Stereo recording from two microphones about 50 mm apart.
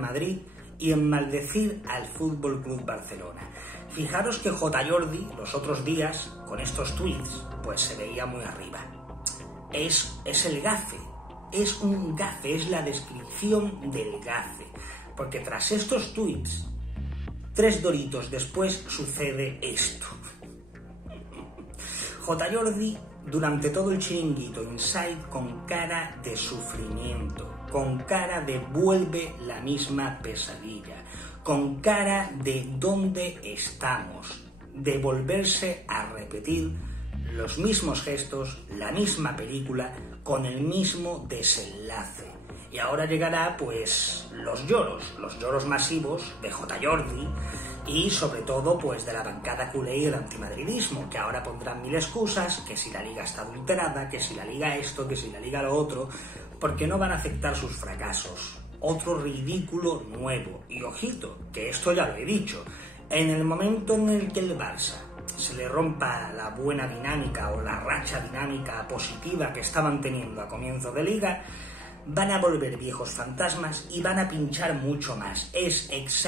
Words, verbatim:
Madrid y en maldecir al Fútbol Club Barcelona. Fijaros que J. Jordi los otros días, con estos tweets, pues se veía muy arriba. Es, es el gafe, es un gafe, es la descripción del gafe. Porque tras estos tweets, tres doritos después sucede esto. J. Jordi durante todo el chiringuito Inside con cara de sufrimiento, con cara de vuelve la misma pesadilla, con cara de dónde estamos, de volverse a repetir los mismos gestos, la misma película, con el mismo desenlace. Y ahora llegará, pues, los lloros, los lloros masivos de J. Jordi y, sobre todo, pues, de la bancada culé y el antimadridismo, que ahora pondrán mil excusas, que si la Liga está adulterada, que si la Liga esto, que si la Liga lo otro, porque no van a aceptar sus fracasos. Otro ridículo nuevo. Y ojito, que esto ya lo he dicho, en el momento en el que el Barça se le rompa la buena dinámica o la racha dinámica positiva que estaban teniendo a comienzo de Liga, van a volver viejos fantasmas y van a pinchar mucho más. Es exactamente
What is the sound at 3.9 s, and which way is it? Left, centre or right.
Speech, right.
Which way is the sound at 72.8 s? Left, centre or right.
Right.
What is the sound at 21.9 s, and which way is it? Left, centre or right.
Speech, right.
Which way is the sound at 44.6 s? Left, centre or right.
Right.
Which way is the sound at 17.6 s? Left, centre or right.
Right.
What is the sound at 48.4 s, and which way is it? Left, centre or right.
A man's voice, right.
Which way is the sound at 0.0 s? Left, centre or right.
Right.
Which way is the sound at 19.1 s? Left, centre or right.
Right.